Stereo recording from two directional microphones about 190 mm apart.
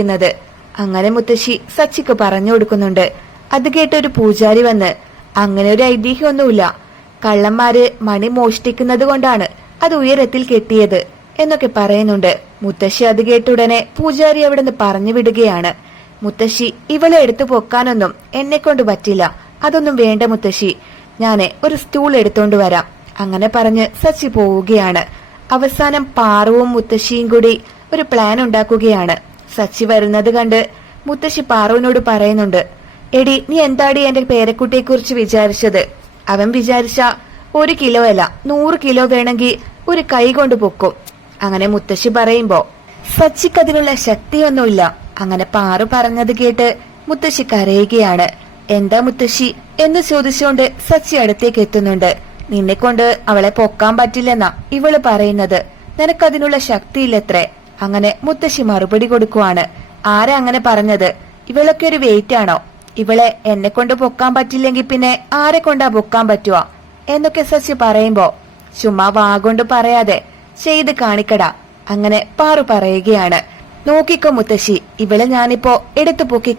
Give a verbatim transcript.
അങ്ങനെ മുത്തശ്ശി സച്ചിക്ക് പറഞ്ഞു കൊടുക്കുന്നുണ്ട്. അത് കേട്ടൊരു പൂജാരി വന്ന്, അങ്ങനെ ഒരു ഐതിഹ്യമൊന്നുമില്ല, കള്ളന്മാര് മണി മോഷ്ടിക്കുന്നത് കൊണ്ടാണ് അത് ഉയരത്തിൽ കെട്ടിയത് എന്നൊക്കെ പറയുന്നുണ്ട്. മുത്തശ്ശി അത് കേട്ടുടനെ പൂജാരി അവിടെ നിന്ന് പറഞ്ഞു വിടുകയാണ്. മുത്തശ്ശി, ഇവളെ എടുത്തു പൊക്കാനൊന്നും എന്നെ കൊണ്ട് പറ്റില്ല, അതൊന്നും വേണ്ട മുത്തശ്ശി, ഞാന് ഒരു സ്റ്റൂൾ എടുത്തോണ്ട് വരാം. അങ്ങനെ പറഞ്ഞ് സച്ചി പോവുകയാണ്. അവസാനം പാറുവും മുത്തശ്ശിയും കൂടി ഒരു പ്ലാൻ ഉണ്ടാക്കുകയാണ്. സച്ചി വരുന്നത് കണ്ട് മുത്തശ്ശി പാറുവിനോട് പറയുന്നുണ്ട്, എടി നീ എന്താടി എന്റെ പേരക്കുട്ടിയെ കുറിച്ച് വിചാരിച്ചത്? അവൻ വിചാരിച്ച ഒരു കിലോ അല്ല നൂറ് കിലോ വേണമെങ്കിൽ ഒരു കൈ കൊണ്ട് പൊക്കും. അങ്ങനെ മുത്തശ്ശി പറയുമ്പോ സച്ചിക്ക് അതിനുള്ള ശക്തിയൊന്നുമില്ല. അങ്ങനെ പാറു പറഞ്ഞത് കേട്ട് മുത്തശ്ശി കരയുകയാണ്. എന്താ മുത്തശ്ശി എന്ന് ചോദിച്ചുകൊണ്ട് സച്ചി അടുത്തേക്ക് എത്തുന്നുണ്ട്. നിന്നെ കൊണ്ട് അവളെ പൊക്കാൻ പറ്റില്ലെന്നാ ഇവള് പറയുന്നത്, നിനക്കതിനുള്ള ശക്തിയില്ലത്രേ. അങ്ങനെ മുത്തശ്ശി മറുപടി കൊടുക്കുവാണ്. ആരാ അങ്ങനെ പറഞ്ഞത്? ഇവളൊക്കെ ഒരു വെയിറ്റ് ആണോ? ഇവളെ എന്നെ കൊണ്ട് പൊക്കാൻ പറ്റില്ലെങ്കിൽ പിന്നെ ആരെ കൊണ്ടാ പൊക്കാൻ പറ്റുവാ എന്നൊക്കെ സച്ചി പറയുമ്പോ ചുമ്മാ വാഗൊണ്ട് പറയാതെ ചെയ്ത് കാണിക്കടാ. അങ്ങനെ പാറു പറയുകയാണ്. നോക്കിക്കോ മുത്തശ്ശി, ഇവളെ ഞാനിപ്പോ എടുത്തു പൊക്കി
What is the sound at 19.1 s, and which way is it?
A woman's voice, 10° right (ahead or behind).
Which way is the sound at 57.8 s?
15° right (ahead or behind).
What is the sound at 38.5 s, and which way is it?
Speech, 10° right (ahead or behind).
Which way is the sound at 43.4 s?
25° right (ahead or behind).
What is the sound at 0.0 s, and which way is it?
A woman's voice, 10° right (ahead or behind).